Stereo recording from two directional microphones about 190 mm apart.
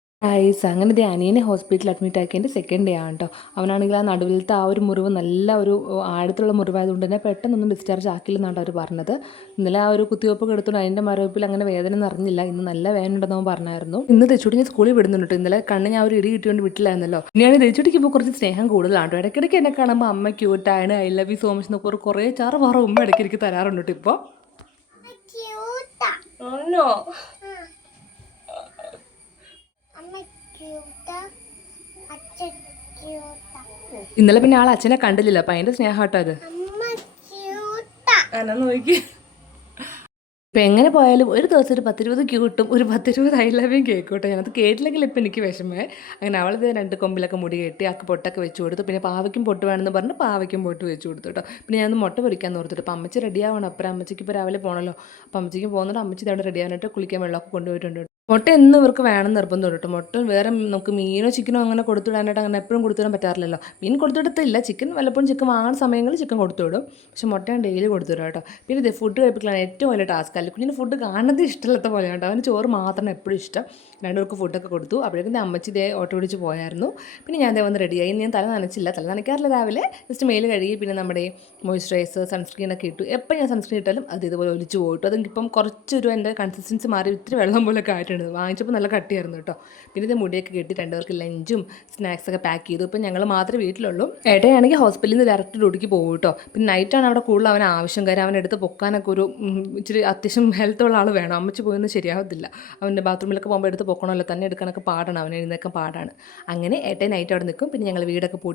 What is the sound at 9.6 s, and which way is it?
Speech, 30° left (ahead or behind).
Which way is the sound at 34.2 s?
60° left (ahead or behind).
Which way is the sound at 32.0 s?
15° left (ahead or behind).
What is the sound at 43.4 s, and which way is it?
A woman's voice, 50° left (ahead or behind).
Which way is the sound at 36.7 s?
10° right (ahead or behind).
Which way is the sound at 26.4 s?
5° left (ahead or behind).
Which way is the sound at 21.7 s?
55° left (ahead or behind).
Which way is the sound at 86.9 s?
45° left (ahead or behind).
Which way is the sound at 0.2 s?
35° left (ahead or behind).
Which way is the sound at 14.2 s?
45° left (ahead or behind).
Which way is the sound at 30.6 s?
15° left (ahead or behind).